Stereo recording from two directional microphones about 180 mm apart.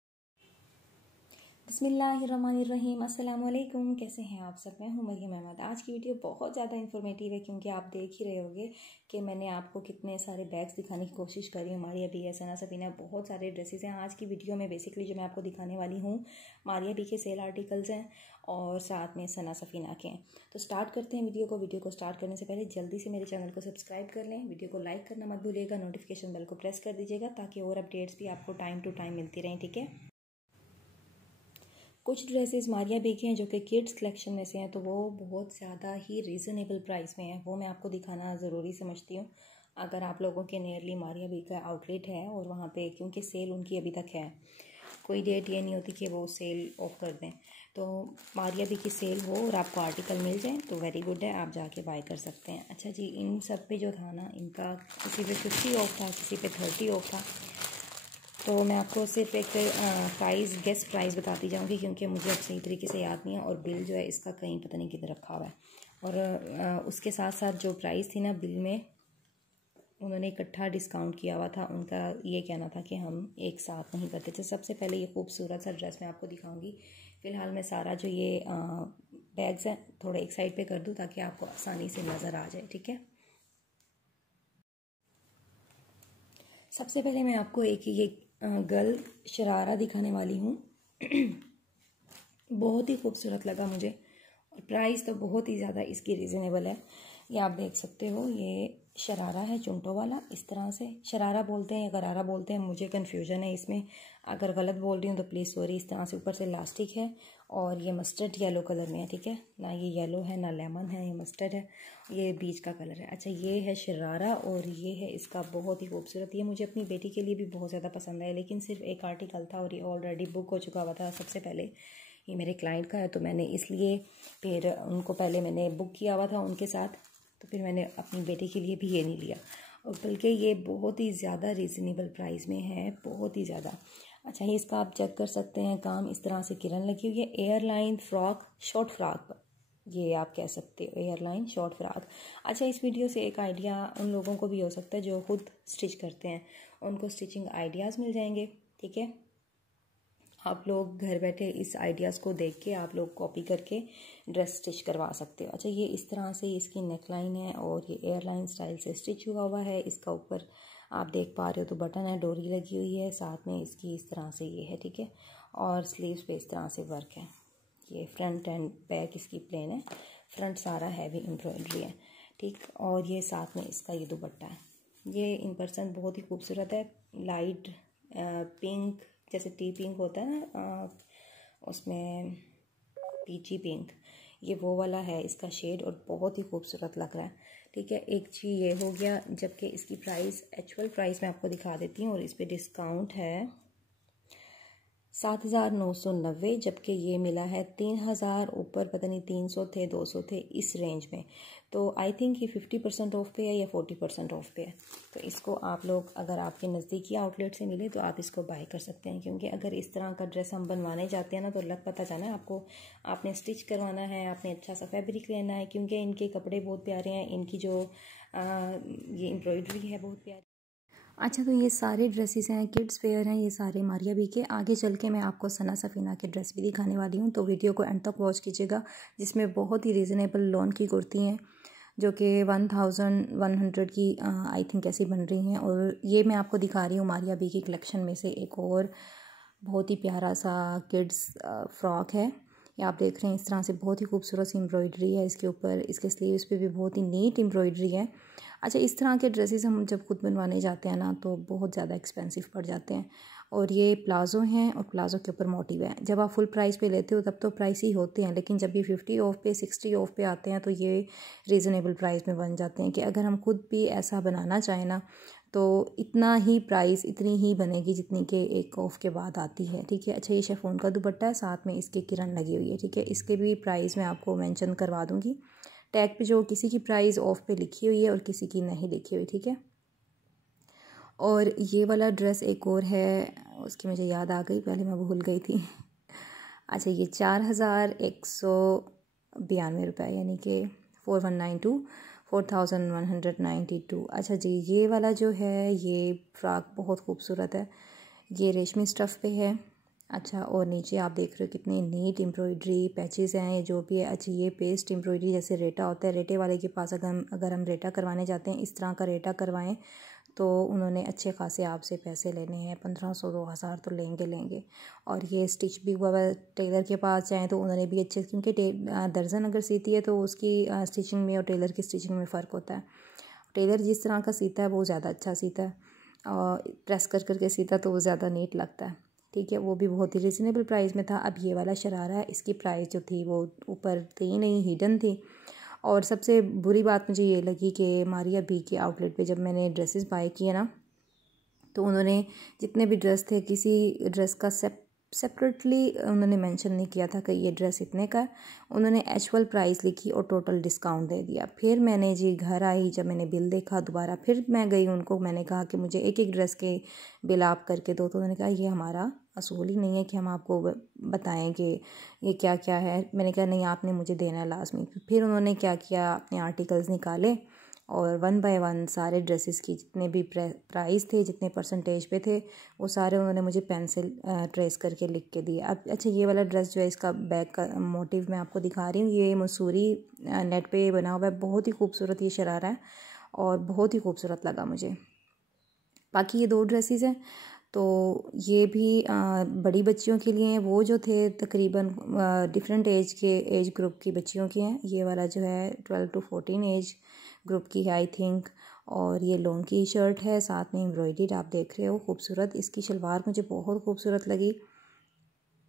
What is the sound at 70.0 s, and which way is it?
Speech, 40° left (ahead or behind).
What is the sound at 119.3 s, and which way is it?
Speech, 40° left (ahead or behind).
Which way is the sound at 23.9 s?
55° left (ahead or behind).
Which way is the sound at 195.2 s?
30° left (ahead or behind).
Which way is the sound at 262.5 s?
20° right (ahead or behind).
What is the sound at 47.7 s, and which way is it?
Speech, 40° left (ahead or behind).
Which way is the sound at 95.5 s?
45° left (ahead or behind).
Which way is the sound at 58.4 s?
45° left (ahead or behind).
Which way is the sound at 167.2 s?
30° left (ahead or behind).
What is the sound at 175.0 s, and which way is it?
Speech, 45° left (ahead or behind).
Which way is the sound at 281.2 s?
20° right (ahead or behind).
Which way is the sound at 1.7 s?
25° left (ahead or behind).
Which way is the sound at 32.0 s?
30° left (ahead or behind).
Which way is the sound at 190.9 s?
50° left (ahead or behind).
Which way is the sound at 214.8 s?
40° left (ahead or behind).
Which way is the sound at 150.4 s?
40° left (ahead or behind).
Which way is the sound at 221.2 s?
15° right (ahead or behind).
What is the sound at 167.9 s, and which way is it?
Speech, 25° left (ahead or behind).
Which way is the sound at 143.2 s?
35° left (ahead or behind).